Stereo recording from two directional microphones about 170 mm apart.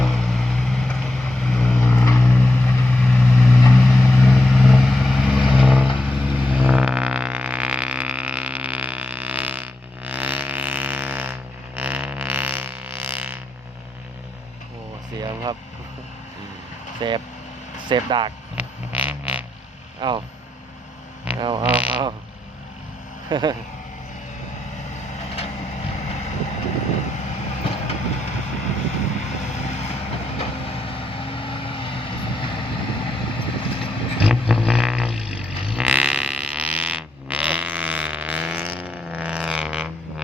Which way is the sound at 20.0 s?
25° right (ahead or behind).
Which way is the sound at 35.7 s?
5° right (ahead or behind).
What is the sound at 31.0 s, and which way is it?
Vehicle, 30° left (ahead or behind).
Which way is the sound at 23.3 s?
25° right (ahead or behind).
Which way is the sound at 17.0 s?
30° right (ahead or behind).